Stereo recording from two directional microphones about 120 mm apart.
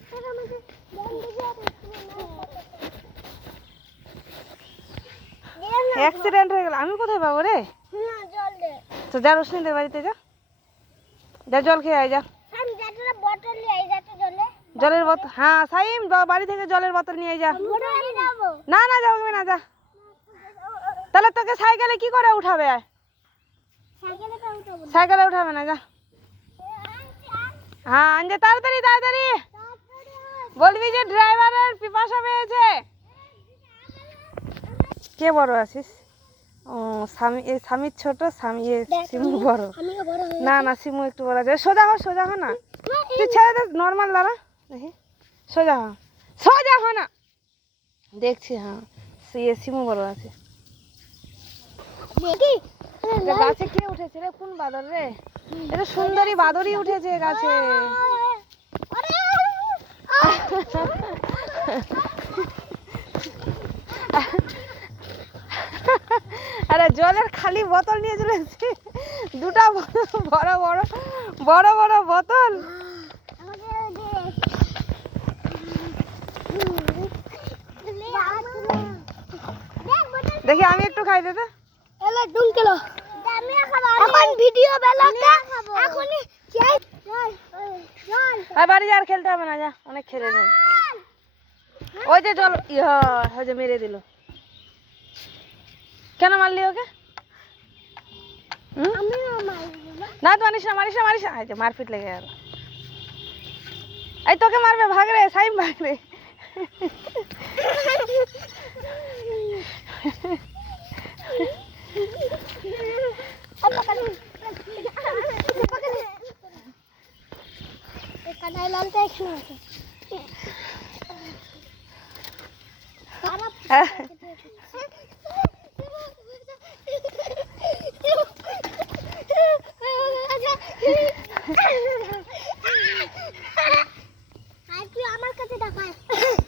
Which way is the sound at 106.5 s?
25° left (ahead or behind).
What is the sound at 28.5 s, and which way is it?
Speech, centre (ahead or behind).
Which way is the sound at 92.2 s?
Centre (ahead or behind).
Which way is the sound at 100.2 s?
Centre (ahead or behind).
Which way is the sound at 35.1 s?
15° left (ahead or behind).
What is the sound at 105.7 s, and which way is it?
Speech, 20° left (ahead or behind).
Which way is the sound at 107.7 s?
15° left (ahead or behind).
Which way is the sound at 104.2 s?
Centre (ahead or behind).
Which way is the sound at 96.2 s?
5° left (ahead or behind).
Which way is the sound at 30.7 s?
45° right (ahead or behind).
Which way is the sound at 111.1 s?
15° left (ahead or behind).